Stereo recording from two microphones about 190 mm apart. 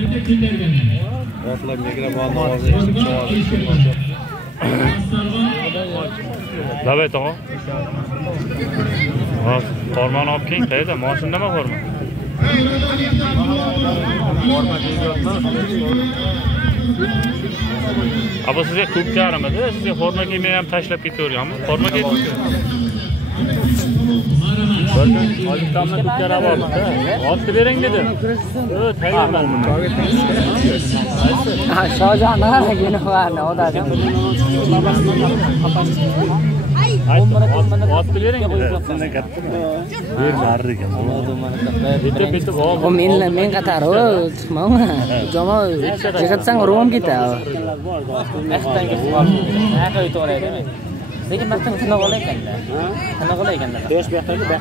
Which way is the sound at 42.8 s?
15° right (ahead or behind).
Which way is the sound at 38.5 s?
50° right (ahead or behind).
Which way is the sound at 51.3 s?
25° right (ahead or behind).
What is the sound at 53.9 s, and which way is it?
Speech, 40° right (ahead or behind).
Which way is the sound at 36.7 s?
50° right (ahead or behind).